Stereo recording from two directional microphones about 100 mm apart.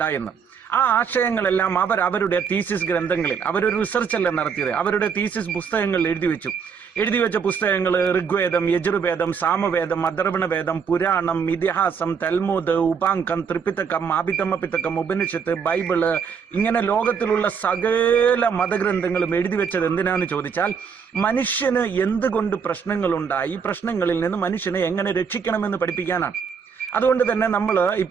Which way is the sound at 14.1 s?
15° left (ahead or behind).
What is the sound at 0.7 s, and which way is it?
A man's voice, 20° left (ahead or behind).